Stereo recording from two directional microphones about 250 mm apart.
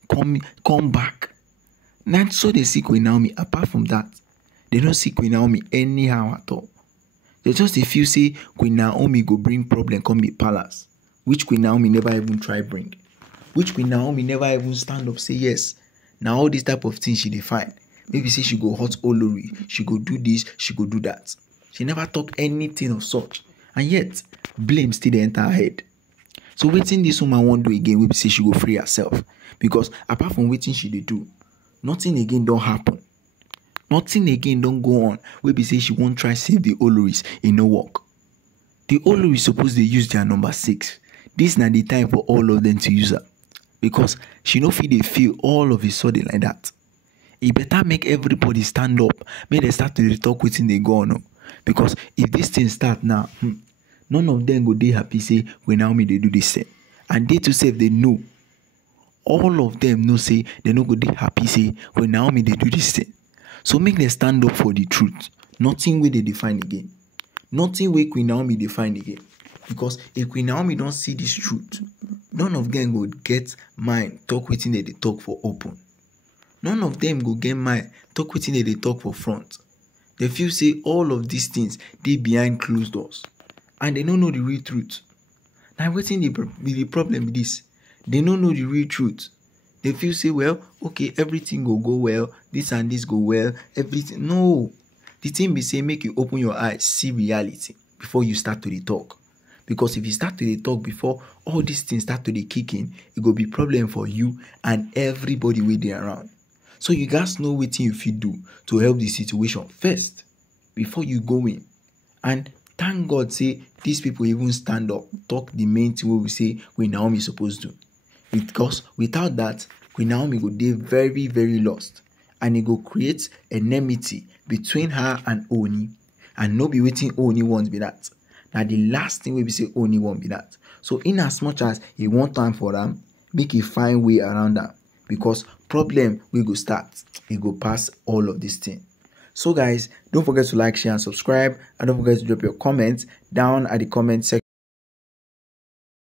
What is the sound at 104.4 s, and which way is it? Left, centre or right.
Speech, centre.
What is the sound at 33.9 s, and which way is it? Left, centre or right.
Speech, right.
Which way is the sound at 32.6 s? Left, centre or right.
Right.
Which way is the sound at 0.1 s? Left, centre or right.
Right.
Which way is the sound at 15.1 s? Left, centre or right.
Centre.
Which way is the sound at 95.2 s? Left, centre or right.
Centre.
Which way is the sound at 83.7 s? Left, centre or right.
Centre.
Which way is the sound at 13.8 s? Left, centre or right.
Centre.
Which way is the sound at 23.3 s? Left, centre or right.
Right.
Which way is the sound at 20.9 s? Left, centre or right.
Centre.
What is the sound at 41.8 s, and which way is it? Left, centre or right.
Speech, right.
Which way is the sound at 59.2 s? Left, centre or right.
Right.